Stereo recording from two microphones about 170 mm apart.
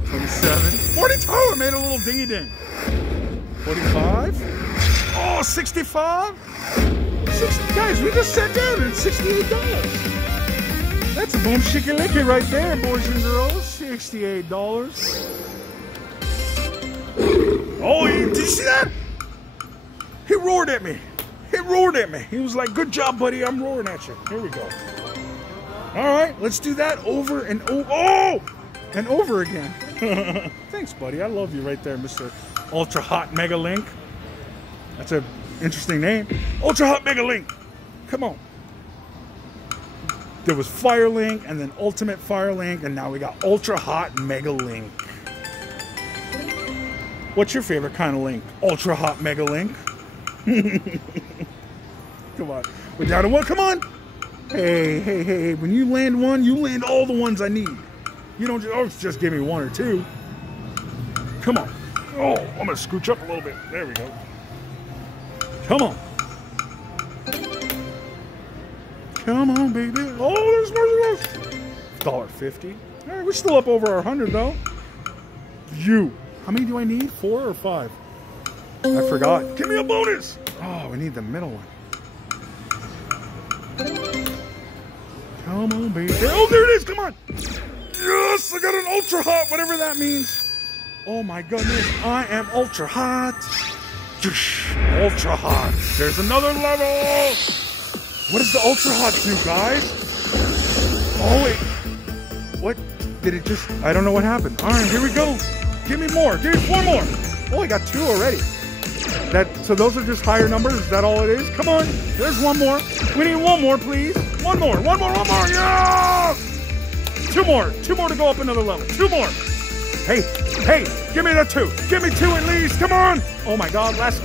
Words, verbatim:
twenty-seven. forty-two, I made a little dingy ding. forty-five. Oh, sixty-five. sixty, guys, we just sat down at sixty-eight dollars. That's a boom shicky-licky right there, boys and girls. sixty-eight dollars. Oh, did you see that? He roared at me. He roared at me. He was like, good job, buddy. I'm roaring at you. Here we go. All right, let's do that over and over. Oh, and over again. Thanks, buddy. I love you right there, Mister Ultra Hot Mega Link. That's an interesting name. Ultra Hot Mega Link. Come on. There was Fire Link and then Ultimate Fire Link, and now we got Ultra Hot Mega Link. What's your favorite kind of link? Ultra Hot Mega Link. Come on. We're down to one. Come on. Hey, hey, hey. When you land one, you land all the ones I need. You don't just, oh, just give me one or two. Come on. Oh, I'm going to scooch up a little bit. There we go. Come on. Come on, baby. Oh, there's more than those. one dollar fifty. All right, we're still up over our one hundred, though. You. How many do I need? Four or five? I forgot. Give me a bonus. Oh, we need the middle one. Come on, baby. Oh, there it is. Come on. Yes, I got an ultra hot, whatever that means. Oh, my goodness. I am ultra hot. Ultra hot. There's another level. What does the ultra hot do, guys? Oh, wait. What? Did it just... I don't know what happened. All right, here we go. Give me more. Give me four more. Oh, I got two already. That so those are just higher numbers. Is that all it is? Come on. There's one more. We need one more, please. One more. One more. One more. Yeah! Two more. Two more to go up another level. Two more. Hey, hey, give me the two. Give me two at least. Come on. Oh my God. Last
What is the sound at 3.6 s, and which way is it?
Rub, 5° left (ahead or behind).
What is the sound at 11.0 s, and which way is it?
Music, 15° right (ahead or behind).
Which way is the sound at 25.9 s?
Centre (ahead or behind).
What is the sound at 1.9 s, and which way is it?
Speech, 5° right (ahead or behind).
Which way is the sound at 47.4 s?
Centre (ahead or behind).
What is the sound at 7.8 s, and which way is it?
Speech, 10° right (ahead or behind).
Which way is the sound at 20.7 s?
5° right (ahead or behind).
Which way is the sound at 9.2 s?
20° right (ahead or behind).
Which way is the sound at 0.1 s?
5° left (ahead or behind).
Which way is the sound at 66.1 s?
20° right (ahead or behind).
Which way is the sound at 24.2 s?
15° right (ahead or behind).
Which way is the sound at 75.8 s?
5° right (ahead or behind).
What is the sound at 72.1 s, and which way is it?
Speech, 5° right (ahead or behind).